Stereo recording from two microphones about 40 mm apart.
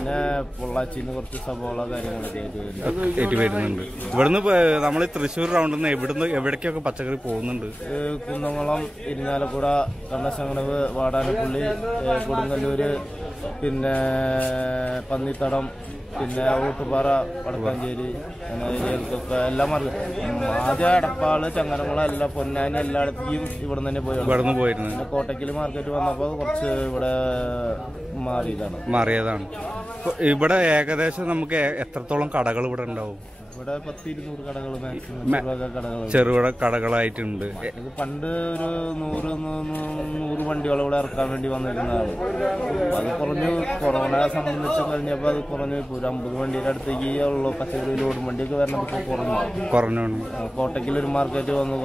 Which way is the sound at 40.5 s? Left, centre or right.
Left.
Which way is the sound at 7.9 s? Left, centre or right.
Left.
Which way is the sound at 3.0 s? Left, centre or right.
Right.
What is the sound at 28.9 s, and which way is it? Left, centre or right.
A man's voice, right.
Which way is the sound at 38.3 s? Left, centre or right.
Left.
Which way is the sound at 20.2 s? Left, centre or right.
Centre.